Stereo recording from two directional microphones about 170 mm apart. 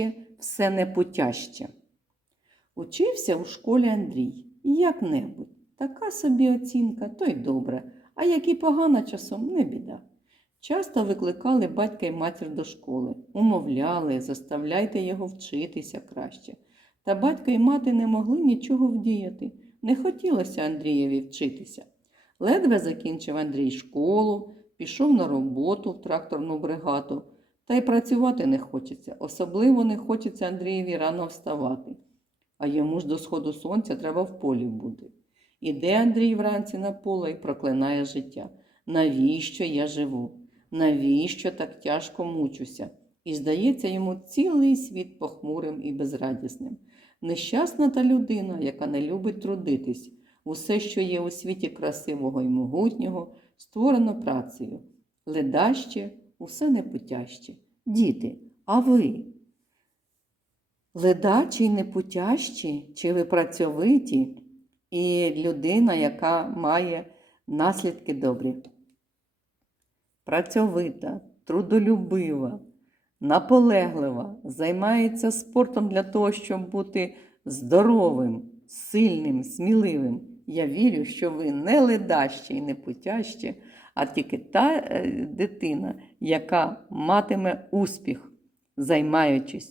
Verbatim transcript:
все непутяще. Учився у школі Андрій. Як-небудь. Така собі оцінка, то й добре. А як і погано часом, не біда. Часто викликали батька й матір до школи. Умовляли, заставляйте його вчитися краще. Та батько й мати не могли нічого вдіяти. Не хотілося Андрієві вчитися. Ледве закінчив Андрій школу, пішов на роботу в тракторну бригаду. Та й працювати не хочеться. Особливо не хочеться Андрієві рано вставати. А йому ж до сходу сонця треба в полі бути. Іде Андрій вранці на поле і проклинає життя. Навіщо я живу? Навіщо так тяжко мучуся? І здається йому цілий світ похмурим і безрадісним. Нещасна та людина, яка не любить трудитись. Усе, що є у світі красивого і могутнього, створено працею. Ледаще, усе непутяще. Діти, а ви? Ледачі й непутящі, чи ви працьовиті? І людина, яка має наслідки добрі. Працьовита, трудолюбива, наполеглива, займається спортом для того, щоб бути здоровим, сильним, сміливим. Я вірю, що ви не ледащі і не путящі, а тільки та дитина, яка матиме успіх, займаючись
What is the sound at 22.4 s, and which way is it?
Speech, 30° right (ahead or behind).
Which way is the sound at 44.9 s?
30° right (ahead or behind).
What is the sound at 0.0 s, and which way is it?
A woman's voice, 20° right (ahead or behind).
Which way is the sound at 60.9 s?
25° right (ahead or behind).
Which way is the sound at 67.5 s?
20° right (ahead or behind).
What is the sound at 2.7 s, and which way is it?
A woman's voice, 30° right (ahead or behind).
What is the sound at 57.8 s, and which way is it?
A woman's voice, 20° right (ahead or behind).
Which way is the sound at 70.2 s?
15° right (ahead or behind).